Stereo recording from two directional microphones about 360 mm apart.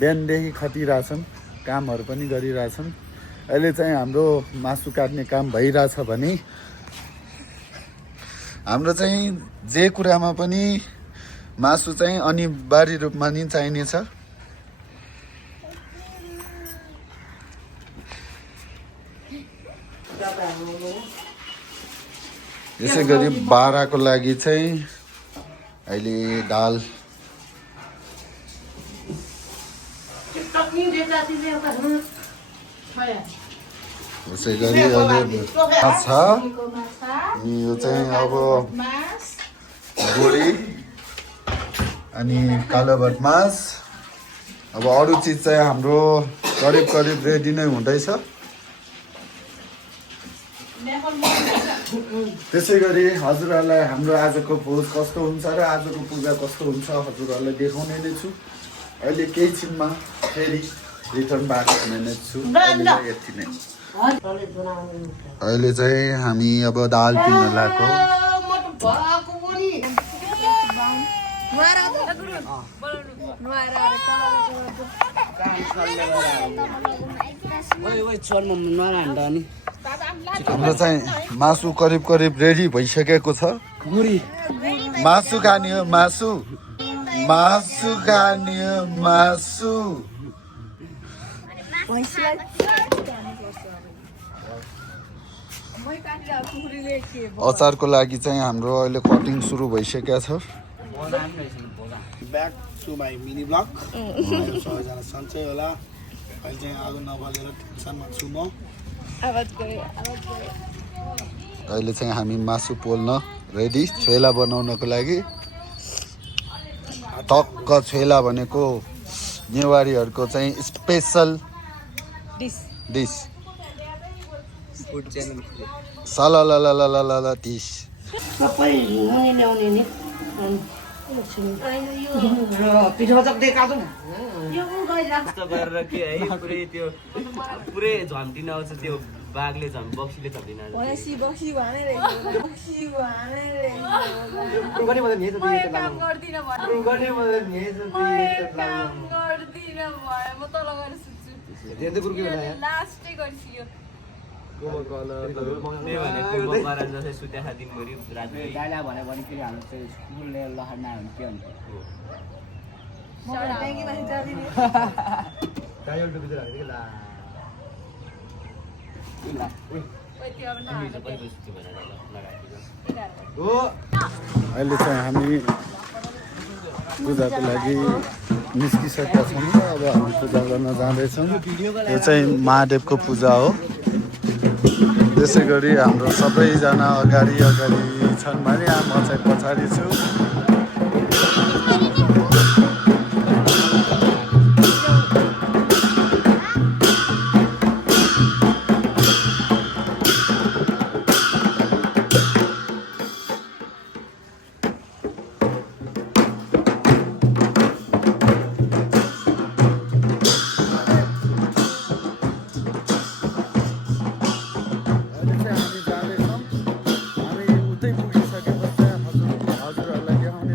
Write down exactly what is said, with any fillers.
बिहानदेखि खटिरहेछन्, कामहरू पनि गरिरहेछन्। अहिले चाहिँ हाम्रो मासु काट्ने काम भइरहेछ भने हाम्रो चाहिँ जे कुरामा पनि मासु चाहिँ अनिवार्य रूपमा नि चाहिनेछ। यसै गरी बाह्रको लागि चाहिँ अहिले दाल यसै गरी अहिले माछा, यो चाहिँ अब बोडी अनि कालो भटमास। अब अरू चिज चाहिँ हाम्रो करिब करिब रेडी नै हुँदैछ। त्यसै गरी हजुरहरूलाई हाम्रो आजको भोज कस्तो हुन्छ र आजको पूजा कस्तो हुन्छ हजुरहरूलाई देखाउने नै छु। अहिले केही छिनमा फेरि रिटर्न भएको हुने नै छु। यति नै। अहिले चाहिँ हामी अब दाल किन्न लगाएको। हाम्रो चाहिँ मासु करिब करिब रेडी भइसकेको छ। मासु खाने हो मासु, मासु खाने हो मासु। अचारको लागि चाहिँ हाम्रो अहिले कटिङ सुरु भइसकेको छ। Back to my mini blog. सबैजना सन्चै होला। अहिले चाहिँ आगो नबलेर टेन्सनमा छु म। अहिले चाहिँ हामी मासु पोल्न रेडी, छोइला बनाउनको लागि। टक्क छोइला भनेको नेवारीहरूको चाहिँ special diss diss food channel सलालालालाला dish. सबै नुनी ल्याउने नि पिठो चक्दै काटौँ यो कस्तो गरेर के है पुरै त्यो पुरै झम्टिन आउँछ त्यो बाघले झम बक्सीले झम्टिन आउँछ बक्सी बक्सी भनेर बक्सी भनेर गर्ने मतलब नि त त्यो काम गर्दिन भने गर्ने मतलब नि त त्यो काम गर्दिन भए म तल गएर सुत्छु त्यो त गुरुको होला यार लास्टै गर्छु यो कलर ने भनेको बगारा जसै सुत्या खा दिनभरि रातभरि गाइला भने भने फेरि हाम्रो चाहिँ स्कुलले लहर नआयो भने के हुन्छ म ट्याङ्की माथि जादिने टायल टु भित्र हाल्दै ला ला ओइ ओइ त्यो अब नआयो भने सुत्यो भनेर लगाइदियो हो। अहिले चाहिँ हामी पूजाको लागि निस्किसकेका छौँ। अब हामी पूजा गर्न जाँदैछौँ। यो चाहिँ महादेवको पूजा हो। त्यसै गरी हाम्रो सबैजना अगाडि अगाडि छन् भने म चाहिँ पछाडि छु।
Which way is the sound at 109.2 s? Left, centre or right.
Centre.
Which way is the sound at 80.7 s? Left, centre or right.
Centre.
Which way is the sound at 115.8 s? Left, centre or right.
Left.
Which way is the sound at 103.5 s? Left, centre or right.
Centre.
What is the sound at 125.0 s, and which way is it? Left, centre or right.
Speech, left.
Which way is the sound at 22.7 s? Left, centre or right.
Centre.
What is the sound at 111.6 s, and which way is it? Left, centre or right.
Speech, centre.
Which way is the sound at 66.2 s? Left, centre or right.
Centre.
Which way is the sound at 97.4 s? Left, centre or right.
Centre.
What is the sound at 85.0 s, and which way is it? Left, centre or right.
Speech, centre.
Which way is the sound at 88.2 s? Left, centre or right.
Centre.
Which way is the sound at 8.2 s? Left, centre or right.
Centre.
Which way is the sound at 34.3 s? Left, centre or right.
Centre.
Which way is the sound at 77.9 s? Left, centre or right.
Centre.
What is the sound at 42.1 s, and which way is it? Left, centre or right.
Speech, centre.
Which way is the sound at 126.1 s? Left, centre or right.
Centre.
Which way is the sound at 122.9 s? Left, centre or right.
Centre.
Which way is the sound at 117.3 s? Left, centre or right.
Centre.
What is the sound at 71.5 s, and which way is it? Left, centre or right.
Speech, right.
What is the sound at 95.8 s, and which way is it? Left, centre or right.
A man's voice, left.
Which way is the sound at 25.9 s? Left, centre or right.
Centre.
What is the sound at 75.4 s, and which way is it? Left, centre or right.
Speech, right.